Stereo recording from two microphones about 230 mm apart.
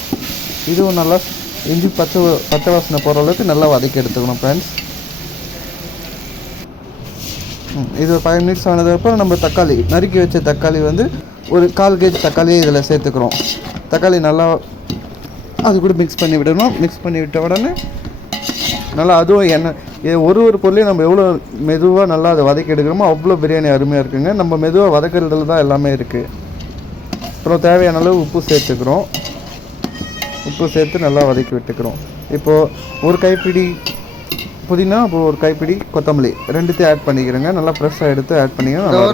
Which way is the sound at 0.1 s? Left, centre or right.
Centre.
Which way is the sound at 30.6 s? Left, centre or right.
Centre.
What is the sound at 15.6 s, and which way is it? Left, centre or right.
Speech, centre.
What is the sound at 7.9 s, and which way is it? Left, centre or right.
Speech, centre.